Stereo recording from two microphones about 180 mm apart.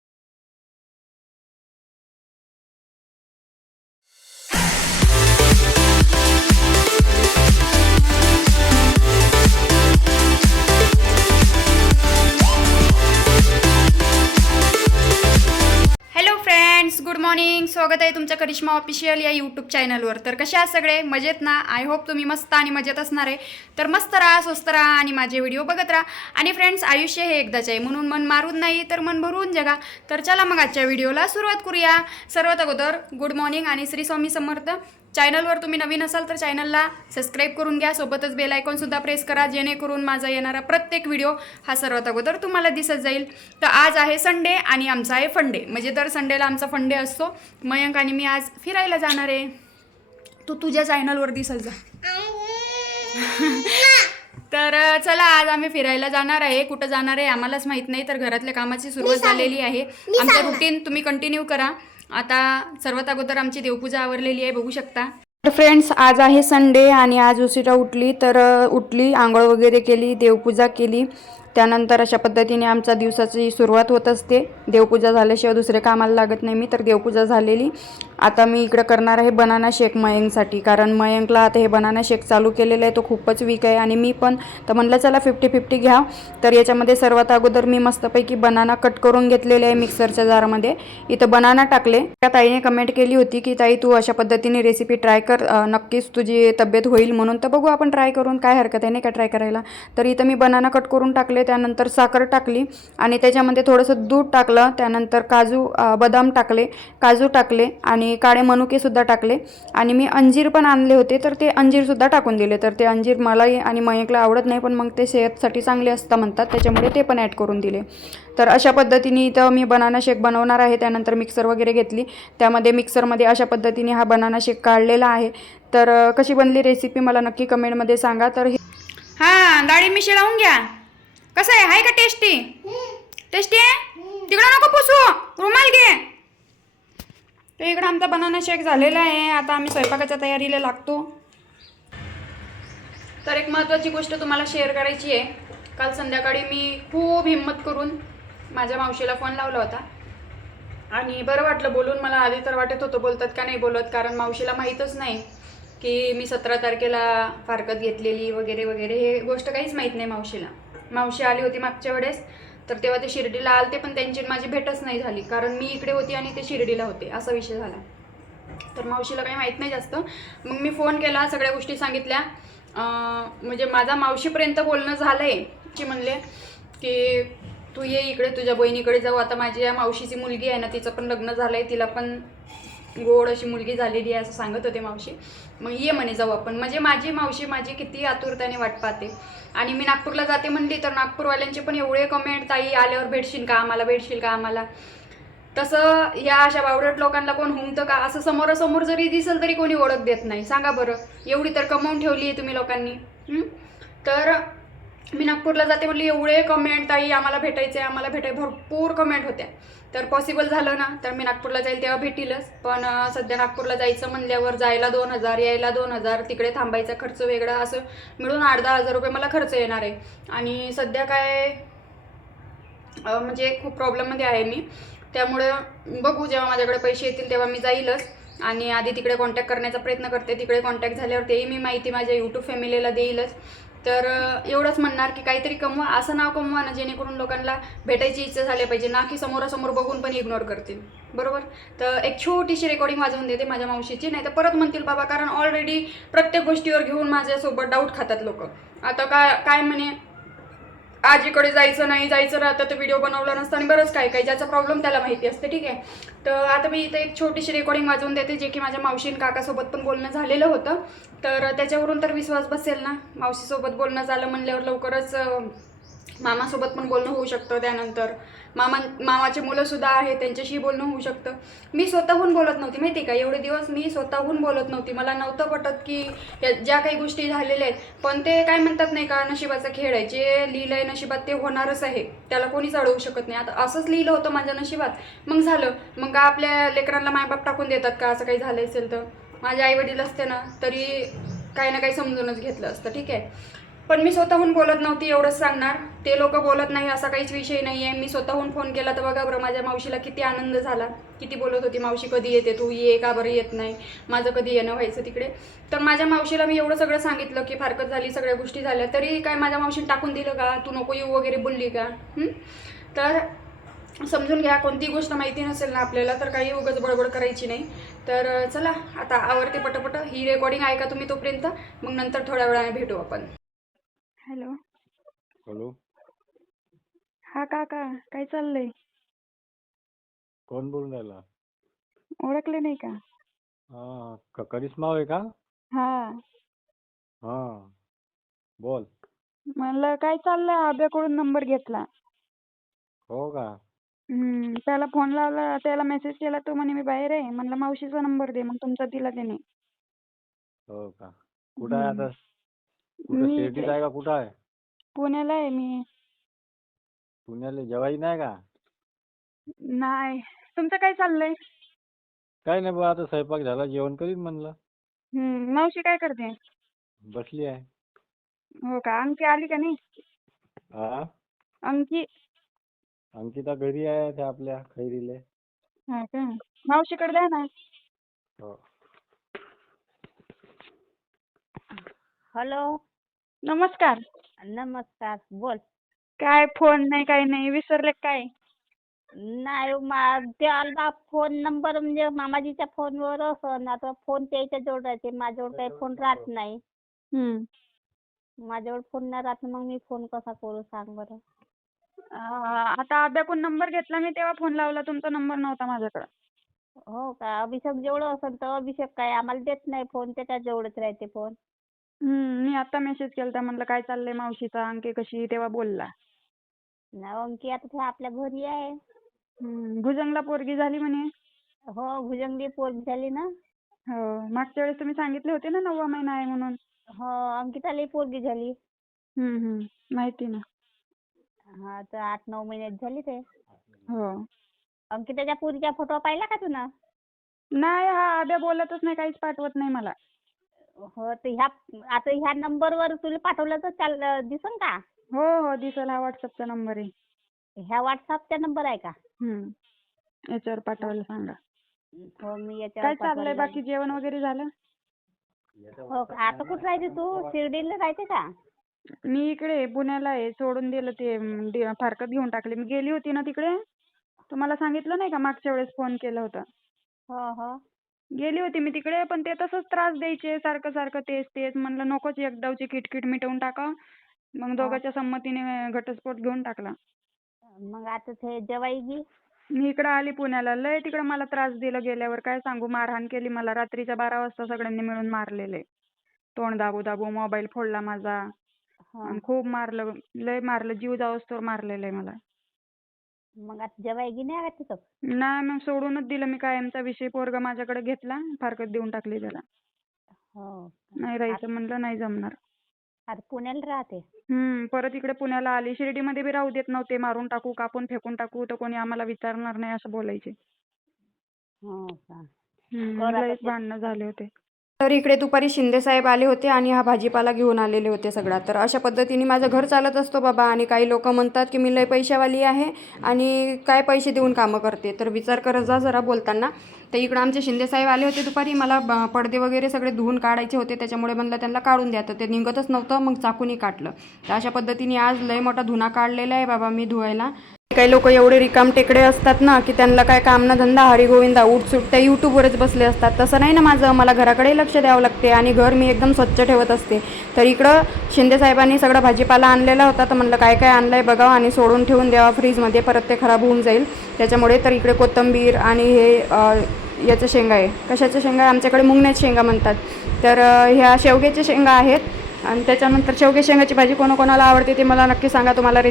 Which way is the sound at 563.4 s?
15° right (ahead or behind).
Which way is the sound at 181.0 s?
Centre (ahead or behind).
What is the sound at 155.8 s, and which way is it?
A woman's voice, centre (ahead or behind).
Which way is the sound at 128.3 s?
5° left (ahead or behind).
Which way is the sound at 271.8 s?
Centre (ahead or behind).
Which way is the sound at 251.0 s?
5° left (ahead or behind).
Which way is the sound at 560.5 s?
5° left (ahead or behind).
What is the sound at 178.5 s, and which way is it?
Speech, 5° left (ahead or behind).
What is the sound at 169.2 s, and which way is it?
Speech, 5° left (ahead or behind).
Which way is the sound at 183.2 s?
Centre (ahead or behind).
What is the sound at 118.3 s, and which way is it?
Speech, 5° left (ahead or behind).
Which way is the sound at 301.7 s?
Centre (ahead or behind).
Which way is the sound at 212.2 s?
Centre (ahead or behind).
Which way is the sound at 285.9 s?
Centre (ahead or behind).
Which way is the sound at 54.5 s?
5° right (ahead or behind).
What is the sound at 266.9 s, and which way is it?
A woman's voice, centre (ahead or behind).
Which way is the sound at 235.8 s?
5° left (ahead or behind).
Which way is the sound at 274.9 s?
Centre (ahead or behind).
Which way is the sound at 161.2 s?
5° left (ahead or behind).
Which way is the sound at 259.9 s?
10° left (ahead or behind).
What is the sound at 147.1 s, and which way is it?
A woman's voice, 5° left (ahead or behind).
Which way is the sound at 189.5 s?
5° left (ahead or behind).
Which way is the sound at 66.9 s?
10° left (ahead or behind).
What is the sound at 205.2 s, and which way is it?
Speech, 5° left (ahead or behind).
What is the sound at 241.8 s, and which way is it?
A woman's voice, centre (ahead or behind).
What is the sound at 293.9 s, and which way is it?
A woman's voice, centre (ahead or behind).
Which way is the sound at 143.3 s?
Centre (ahead or behind).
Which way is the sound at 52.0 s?
65° right (ahead or behind).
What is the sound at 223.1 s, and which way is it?
A woman's voice, centre (ahead or behind).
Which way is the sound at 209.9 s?
5° left (ahead or behind).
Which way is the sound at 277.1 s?
5° left (ahead or behind).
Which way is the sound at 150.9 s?
5° left (ahead or behind).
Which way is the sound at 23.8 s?
Centre (ahead or behind).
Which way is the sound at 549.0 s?
10° left (ahead or behind).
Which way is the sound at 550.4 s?
10° left (ahead or behind).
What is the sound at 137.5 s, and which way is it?
A woman's voice, 5° right (ahead or behind).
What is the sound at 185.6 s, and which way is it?
Speech, centre (ahead or behind).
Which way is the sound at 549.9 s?
5° right (ahead or behind).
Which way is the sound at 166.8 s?
Centre (ahead or behind).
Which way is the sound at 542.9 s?
5° right (ahead or behind).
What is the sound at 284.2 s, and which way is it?
A woman's voice, centre (ahead or behind).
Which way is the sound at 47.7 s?
5° right (ahead or behind).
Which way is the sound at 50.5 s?
15° right (ahead or behind).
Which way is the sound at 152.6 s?
Centre (ahead or behind).